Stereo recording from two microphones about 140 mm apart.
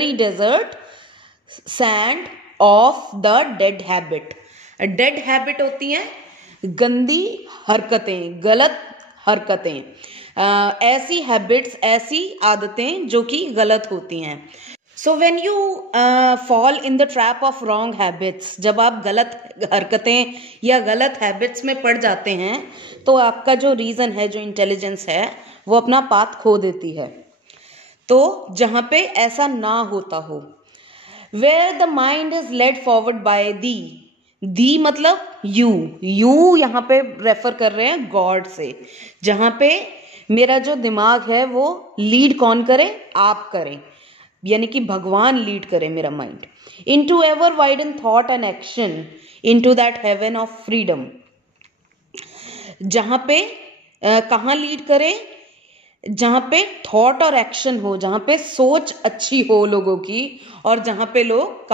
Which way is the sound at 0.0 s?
35° right (ahead or behind).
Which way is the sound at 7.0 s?
25° right (ahead or behind).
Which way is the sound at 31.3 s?
40° right (ahead or behind).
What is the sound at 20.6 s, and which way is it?
A woman's voice, 50° right (ahead or behind).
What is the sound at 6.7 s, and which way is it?
A woman's voice, 35° right (ahead or behind).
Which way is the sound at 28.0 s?
45° right (ahead or behind).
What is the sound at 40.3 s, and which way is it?
A woman's voice, 40° right (ahead or behind).